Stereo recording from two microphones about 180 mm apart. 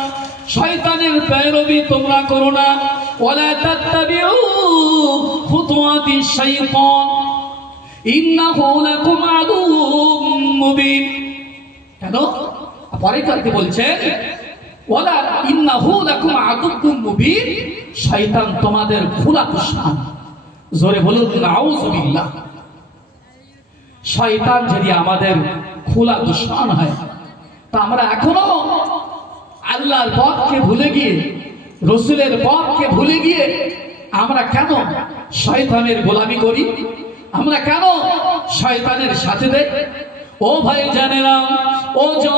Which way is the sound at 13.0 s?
50° left (ahead or behind).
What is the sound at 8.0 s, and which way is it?
Speech, 50° left (ahead or behind).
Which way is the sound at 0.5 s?
50° left (ahead or behind).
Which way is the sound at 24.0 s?
50° left (ahead or behind).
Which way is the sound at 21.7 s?
50° left (ahead or behind).